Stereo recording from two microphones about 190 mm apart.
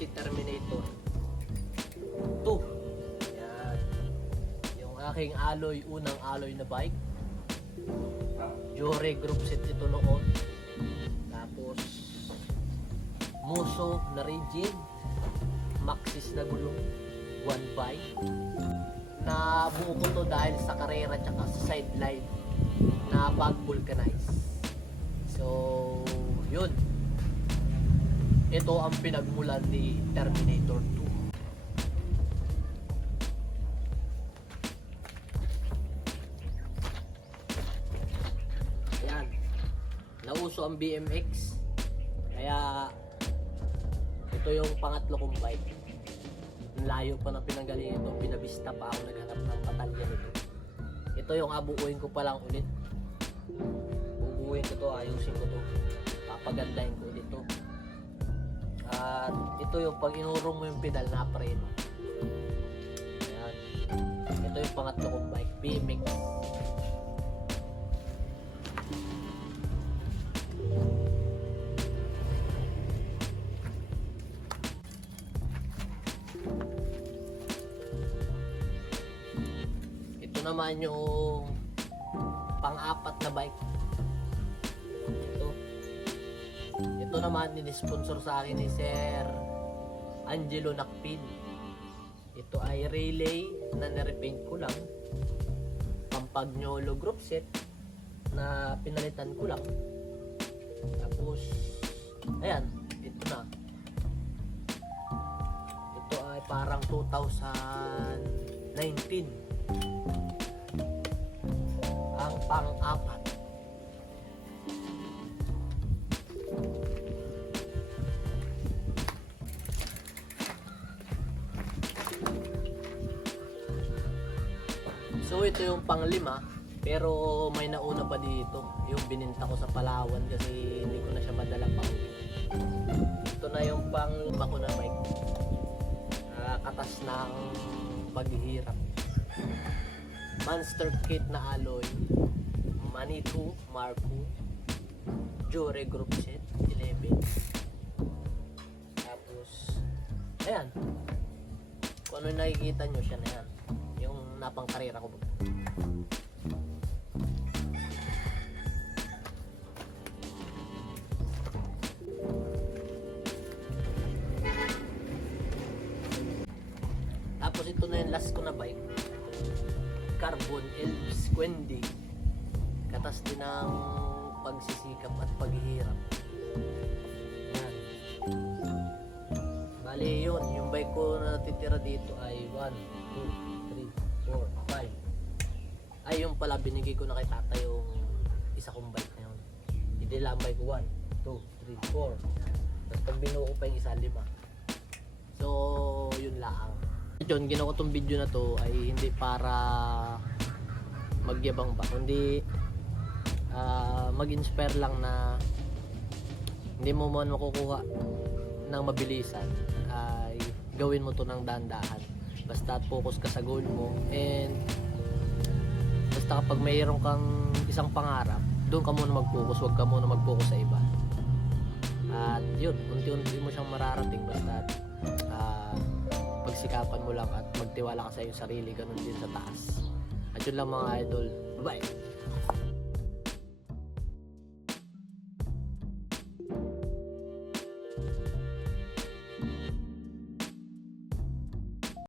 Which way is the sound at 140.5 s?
10° left (ahead or behind).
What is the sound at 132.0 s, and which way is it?
Music, centre (ahead or behind).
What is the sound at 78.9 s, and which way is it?
Music, centre (ahead or behind).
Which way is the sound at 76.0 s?
Centre (ahead or behind).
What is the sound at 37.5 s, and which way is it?
Music, centre (ahead or behind).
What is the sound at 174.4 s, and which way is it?
Speech, centre (ahead or behind).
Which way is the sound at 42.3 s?
10° left (ahead or behind).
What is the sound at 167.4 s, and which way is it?
Music, 5° left (ahead or behind).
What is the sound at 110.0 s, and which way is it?
Music, centre (ahead or behind).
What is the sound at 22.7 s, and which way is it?
Music, centre (ahead or behind).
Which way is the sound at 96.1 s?
5° left (ahead or behind).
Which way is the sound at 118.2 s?
Centre (ahead or behind).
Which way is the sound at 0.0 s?
Centre (ahead or behind).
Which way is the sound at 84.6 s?
Centre (ahead or behind).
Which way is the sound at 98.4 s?
5° left (ahead or behind).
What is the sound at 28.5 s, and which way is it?
Speech, 5° left (ahead or behind).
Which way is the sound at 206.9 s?
10° left (ahead or behind).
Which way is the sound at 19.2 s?
5° left (ahead or behind).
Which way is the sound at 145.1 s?
Centre (ahead or behind).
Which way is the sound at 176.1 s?
Centre (ahead or behind).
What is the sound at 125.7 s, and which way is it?
Speech, 5° left (ahead or behind).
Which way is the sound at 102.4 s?
5° left (ahead or behind).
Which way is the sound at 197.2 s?
5° left (ahead or behind).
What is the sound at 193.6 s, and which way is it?
Speech, 10° left (ahead or behind).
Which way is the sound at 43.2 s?
Centre (ahead or behind).